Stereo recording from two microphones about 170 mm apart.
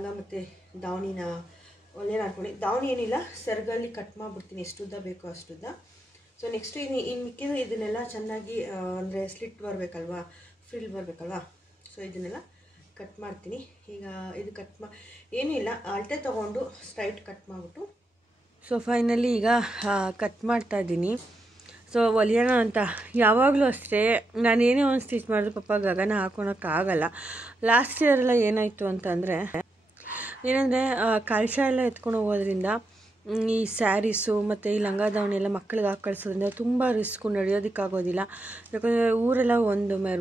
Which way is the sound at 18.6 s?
5° right (ahead or behind).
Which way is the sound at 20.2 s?
5° right (ahead or behind).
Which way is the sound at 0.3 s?
5° left (ahead or behind).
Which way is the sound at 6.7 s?
15° left (ahead or behind).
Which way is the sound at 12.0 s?
5° left (ahead or behind).